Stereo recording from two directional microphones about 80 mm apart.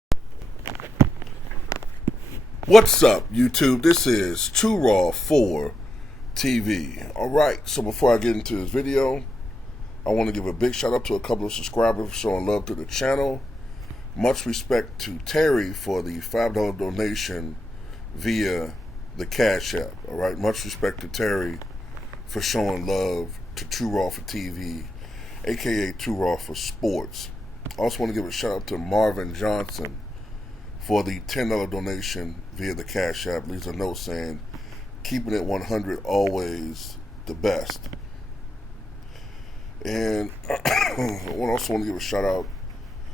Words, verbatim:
What's up, YouTube? This is Too Raw four T V. Alright, so before I get into this video, I want to give a big shout out to a couple of subscribers for showing love to the channel. Much respect to Terry for the five dollar donation via the Cash App. Alright, much respect to Terry for showing love to Too Raw for T V, aka Too Raw for Sports. I also want to give a shout out to Marvin Johnson for the ten dollar donation via the Cash App. Leaves a note saying, keeping it one hundred, always the best. And I also want to give a shout out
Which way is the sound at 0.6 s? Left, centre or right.
Right.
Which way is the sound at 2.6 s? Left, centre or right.
Centre.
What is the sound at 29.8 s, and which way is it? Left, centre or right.
Speech, centre.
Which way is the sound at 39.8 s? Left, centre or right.
Centre.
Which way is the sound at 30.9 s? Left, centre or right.
Centre.